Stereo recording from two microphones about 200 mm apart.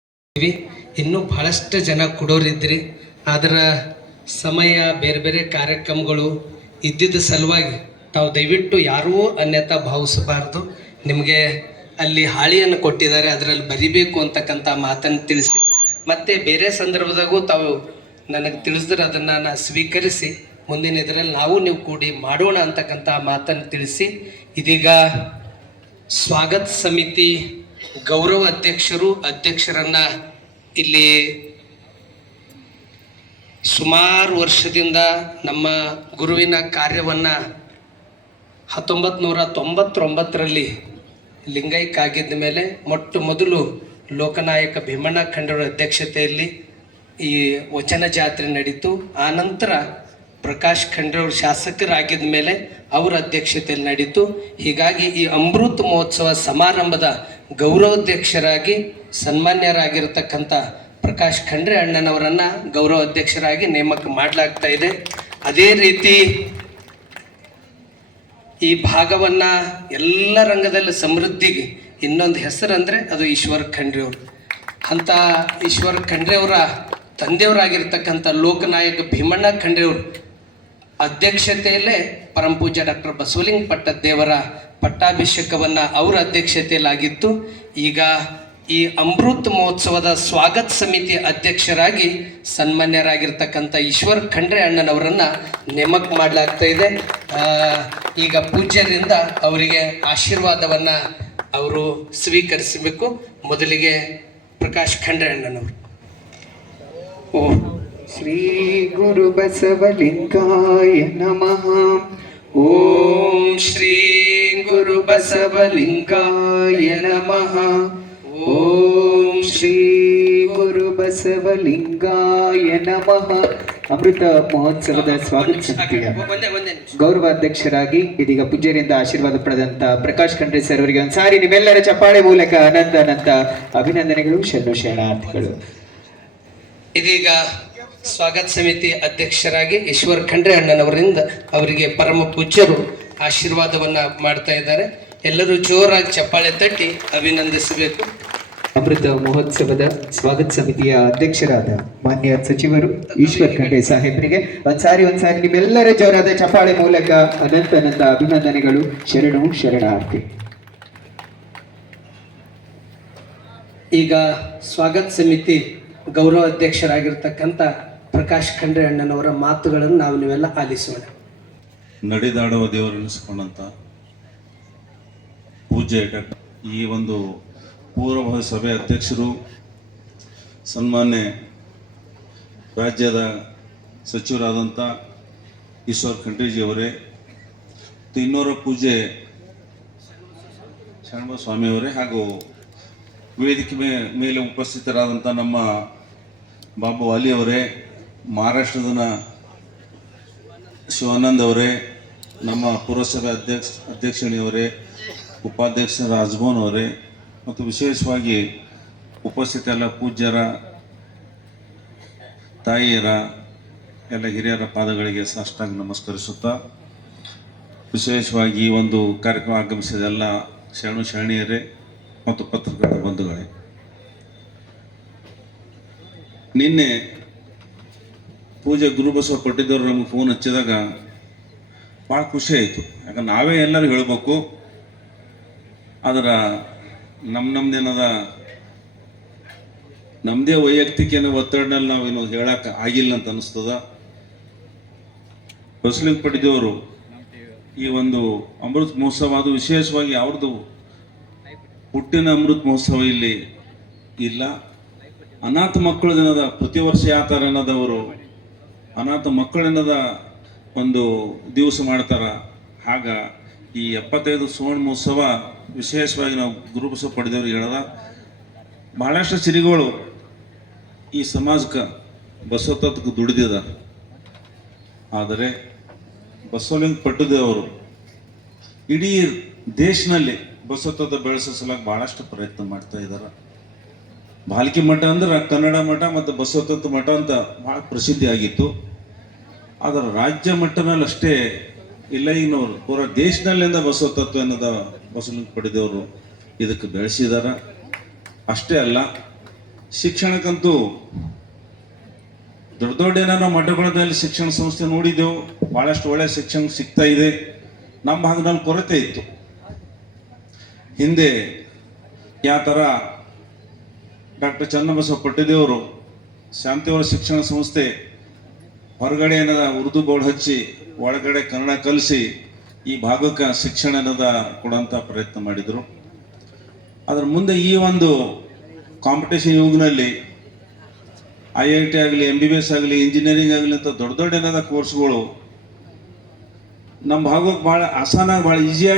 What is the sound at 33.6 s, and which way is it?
A man's voice, 40° left (ahead or behind).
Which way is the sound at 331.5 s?
45° right (ahead or behind).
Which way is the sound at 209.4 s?
50° right (ahead or behind).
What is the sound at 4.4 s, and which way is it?
Speech, 30° right (ahead or behind).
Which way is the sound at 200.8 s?
45° right (ahead or behind).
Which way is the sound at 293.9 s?
45° right (ahead or behind).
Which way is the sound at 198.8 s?
40° right (ahead or behind).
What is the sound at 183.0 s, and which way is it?
A man's voice, 45° right (ahead or behind).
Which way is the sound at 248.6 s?
55° right (ahead or behind).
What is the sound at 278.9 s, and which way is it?
A man's voice, 45° right (ahead or behind).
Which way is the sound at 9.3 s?
30° right (ahead or behind).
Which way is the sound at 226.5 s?
55° right (ahead or behind).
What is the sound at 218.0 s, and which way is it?
A man's voice, 25° right (ahead or behind).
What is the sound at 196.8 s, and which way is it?
A man's voice, 45° right (ahead or behind).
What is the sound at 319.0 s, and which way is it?
A man's voice, 45° right (ahead or behind).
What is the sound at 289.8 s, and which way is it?
A man's voice, 45° right (ahead or behind).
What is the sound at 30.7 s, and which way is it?
Speech, 45° left (ahead or behind).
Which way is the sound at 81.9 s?
50° right (ahead or behind).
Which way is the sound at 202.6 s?
40° right (ahead or behind).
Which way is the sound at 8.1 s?
35° right (ahead or behind).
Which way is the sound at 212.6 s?
55° right (ahead or behind).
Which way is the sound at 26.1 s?
50° right (ahead or behind).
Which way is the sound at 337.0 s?
45° right (ahead or behind).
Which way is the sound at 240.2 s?
50° right (ahead or behind).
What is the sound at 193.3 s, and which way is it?
A man's voice, 40° right (ahead or behind).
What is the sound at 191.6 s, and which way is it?
A man's voice, 45° right (ahead or behind).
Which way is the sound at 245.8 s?
55° right (ahead or behind).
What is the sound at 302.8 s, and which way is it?
A man's voice, 45° right (ahead or behind).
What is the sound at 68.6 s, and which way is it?
A man's voice, 45° right (ahead or behind).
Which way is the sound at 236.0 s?
55° right (ahead or behind).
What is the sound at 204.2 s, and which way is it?
A man's voice, 40° right (ahead or behind).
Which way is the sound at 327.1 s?
45° right (ahead or behind).